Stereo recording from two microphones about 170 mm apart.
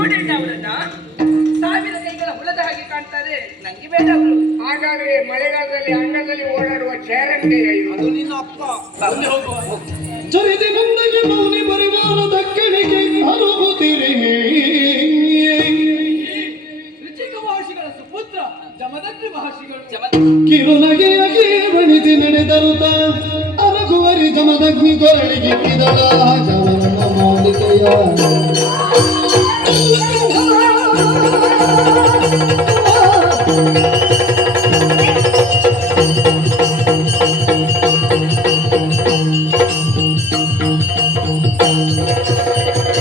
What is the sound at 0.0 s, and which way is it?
Music, 70° right (ahead or behind).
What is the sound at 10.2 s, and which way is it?
Music, 60° right (ahead or behind).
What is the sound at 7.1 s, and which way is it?
Music, 60° right (ahead or behind).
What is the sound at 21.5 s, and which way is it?
Music, 55° right (ahead or behind).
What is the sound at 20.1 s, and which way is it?
Music, 60° right (ahead or behind).